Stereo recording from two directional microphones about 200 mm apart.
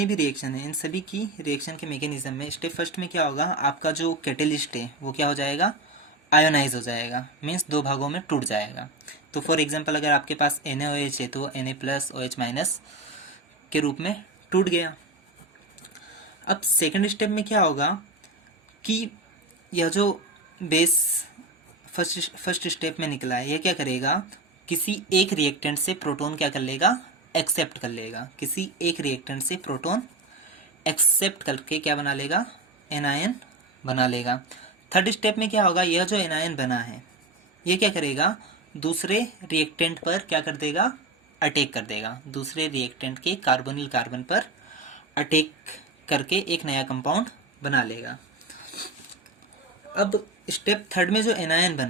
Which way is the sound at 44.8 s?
40° left (ahead or behind).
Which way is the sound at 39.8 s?
40° left (ahead or behind).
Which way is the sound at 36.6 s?
40° left (ahead or behind).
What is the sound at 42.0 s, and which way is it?
Speech, 35° left (ahead or behind).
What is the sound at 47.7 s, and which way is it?
Speech, 50° left (ahead or behind).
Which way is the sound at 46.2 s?
35° left (ahead or behind).